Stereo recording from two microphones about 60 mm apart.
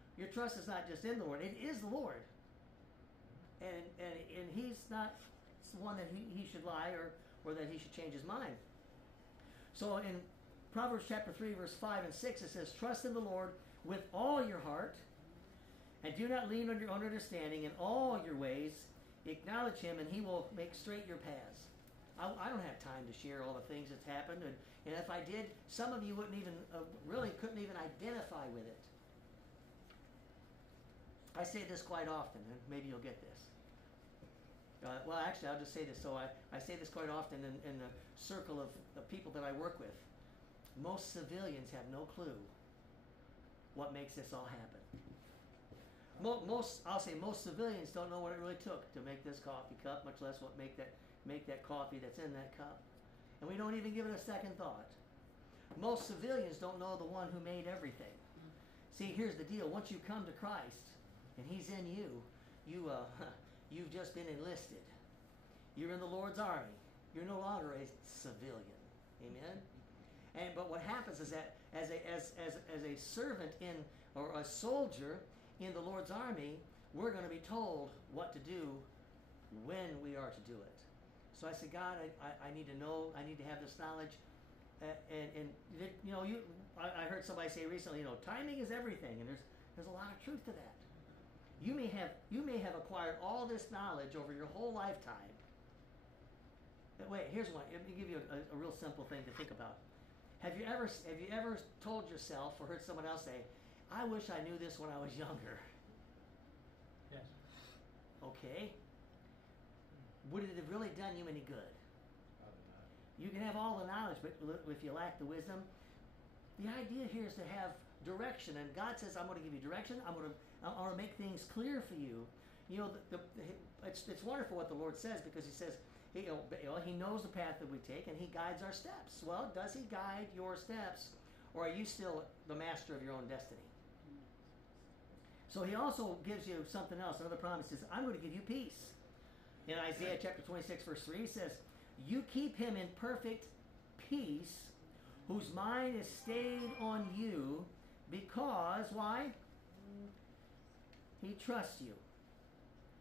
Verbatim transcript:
Your trust is not just in the Lord. It is the Lord. And and, and he's not one that he, he should lie or, or that he should change his mind. So in Proverbs chapter three, verse five and six, it says, trust in the Lord with all your heart, and do not lean on your own understanding. In all your ways acknowledge him, and he will make straight your paths. I, I don't have time to share all the things that's happened, and, and if I did, some of you wouldn't even, uh, really couldn't even identify with it. I say this quite often, and maybe you'll get this. Uh, well, actually, I'll just say this. So I, I say this quite often in, in the circle of the people that I work with. Most civilians have no clue what makes this all happen. Most, most, I'll say most civilians don't know what it really took to make this coffee cup, much less what make that make that coffee that's in that cup. And we don't even give it a second thought. Most civilians don't know the one who made everything. See, here's the deal. Once you come to Christ and he's in you, you uh, you've just been enlisted. You're in the Lord's army. You're no longer a civilian. Amen? And but what happens is that as a as as as a servant in or a soldier in the Lord's army, we're going to be told what to do when we are to do it. So I said, God, I, I, I need to know, I need to have this knowledge. Uh, and, and you know, you I, I heard somebody say recently, you know, timing is everything, and there's there's a lot of truth to that. You may have you may have acquired all this knowledge over your whole lifetime. But wait, here's one. Let me give you a, a real simple thing to think about. Have you ever have you ever told yourself or heard someone else say, I wish I knew this when I was younger? Yes. Okay. Would it have really done you any good? Probably not. You can have all the knowledge, but if you lack the wisdom, the idea here is to have direction. And God says, I'm going to give you direction. I'm going to, I'm going to make things clear for you. You know, the, the, it's, it's wonderful what the Lord says, because he says, he, you know, he knows the path that we take, and he guides our steps. Well, does he guide your steps, or are you still the master of your own destiny? So he also gives you something else. Another promise is, I'm going to give you peace. In Isaiah chapter twenty-six, verse three, he says, you keep him in perfect peace, whose mind is stayed on you, because, why? He trusts you.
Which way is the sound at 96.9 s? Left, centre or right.
Centre.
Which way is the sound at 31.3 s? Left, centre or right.
Centre.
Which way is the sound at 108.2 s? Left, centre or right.
Centre.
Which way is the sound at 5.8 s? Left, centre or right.
Left.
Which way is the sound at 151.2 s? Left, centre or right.
Left.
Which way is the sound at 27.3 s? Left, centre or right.
Centre.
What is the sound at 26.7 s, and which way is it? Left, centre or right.
Speech, left.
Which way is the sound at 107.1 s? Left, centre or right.
Right.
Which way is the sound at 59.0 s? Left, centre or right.
Centre.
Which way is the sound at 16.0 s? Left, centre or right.
Left.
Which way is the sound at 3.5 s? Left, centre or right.
Centre.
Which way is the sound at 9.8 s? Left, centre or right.
Left.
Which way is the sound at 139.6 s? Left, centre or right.
Centre.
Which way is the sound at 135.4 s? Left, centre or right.
Left.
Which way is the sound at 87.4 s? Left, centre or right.
Centre.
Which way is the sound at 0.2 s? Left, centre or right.
Centre.